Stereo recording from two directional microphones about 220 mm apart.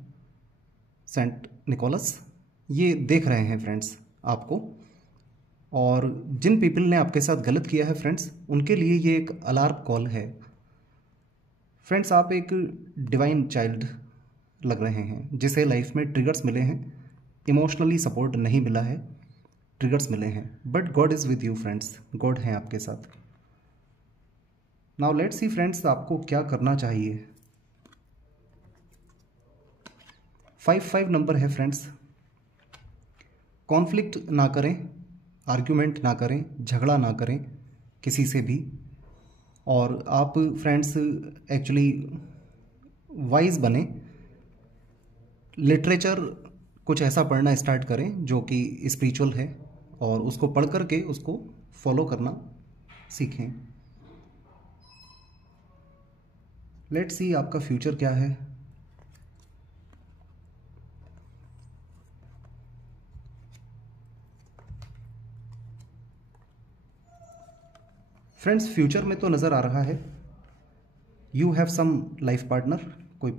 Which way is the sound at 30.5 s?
40° right (ahead or behind).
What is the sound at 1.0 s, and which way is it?
A man's voice, 40° right (ahead or behind).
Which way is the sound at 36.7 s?
40° right (ahead or behind).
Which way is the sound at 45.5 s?
40° right (ahead or behind).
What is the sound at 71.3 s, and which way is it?
A man's voice, 45° right (ahead or behind).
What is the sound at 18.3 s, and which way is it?
A man's voice, 40° right (ahead or behind).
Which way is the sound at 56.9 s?
40° right (ahead or behind).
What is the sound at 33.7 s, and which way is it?
Speech, 40° right (ahead or behind).